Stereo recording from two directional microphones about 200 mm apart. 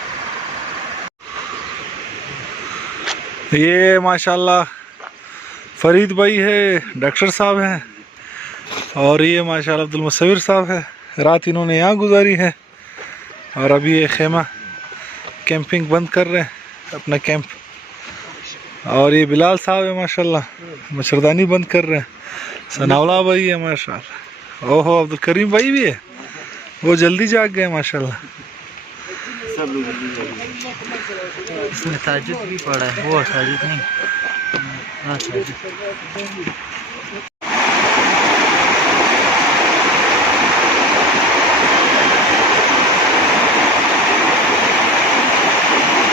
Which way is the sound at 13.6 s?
10° left (ahead or behind).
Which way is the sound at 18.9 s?
10° left (ahead or behind).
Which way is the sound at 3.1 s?
Centre (ahead or behind).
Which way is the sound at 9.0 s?
5° left (ahead or behind).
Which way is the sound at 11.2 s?
25° left (ahead or behind).